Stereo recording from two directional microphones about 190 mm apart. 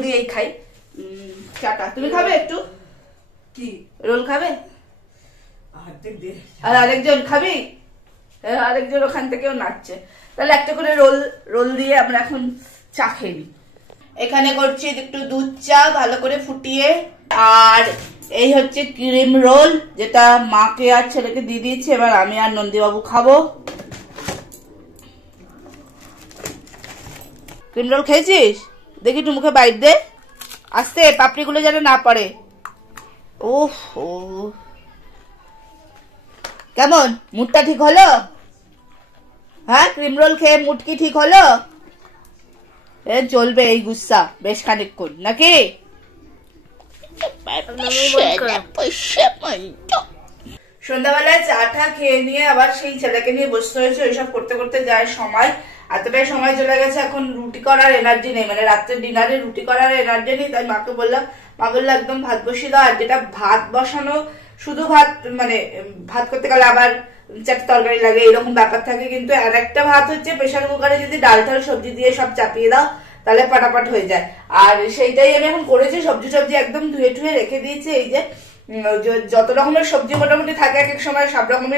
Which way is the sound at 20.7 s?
10° right (ahead or behind).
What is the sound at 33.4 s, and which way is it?
A woman's voice, 5° left (ahead or behind).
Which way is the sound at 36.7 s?
10° left (ahead or behind).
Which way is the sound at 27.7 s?
Centre (ahead or behind).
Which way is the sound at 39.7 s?
15° left (ahead or behind).